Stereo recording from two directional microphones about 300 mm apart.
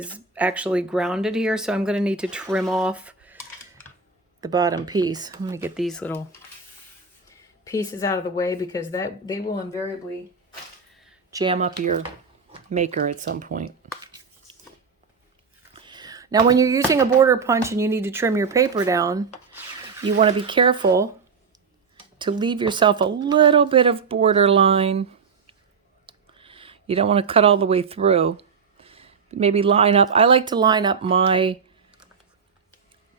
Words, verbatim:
is actually grounded here, so I'm going to need to trim off the bottom piece. I'm going to get these little pieces out of the way because that they will invariably jam up your maker at some point. Now when you're using a border punch and you need to trim your paper down, you want to be careful to leave yourself a little bit of border line. You don't want to cut all the way through. Maybe line up. I like to line up my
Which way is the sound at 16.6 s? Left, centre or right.
Centre.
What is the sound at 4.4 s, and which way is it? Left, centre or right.
Speech, centre.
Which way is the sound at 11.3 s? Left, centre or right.
Centre.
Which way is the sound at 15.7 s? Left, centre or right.
Centre.